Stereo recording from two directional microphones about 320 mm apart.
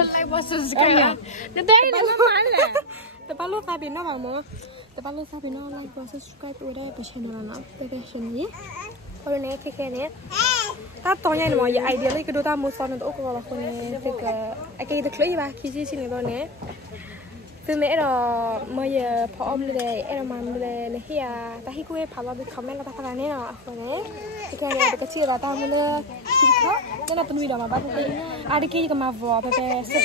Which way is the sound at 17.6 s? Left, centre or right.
Centre.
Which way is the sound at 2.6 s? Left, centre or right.
Centre.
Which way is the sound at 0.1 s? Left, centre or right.
Centre.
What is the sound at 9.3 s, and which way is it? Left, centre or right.
Speech, centre.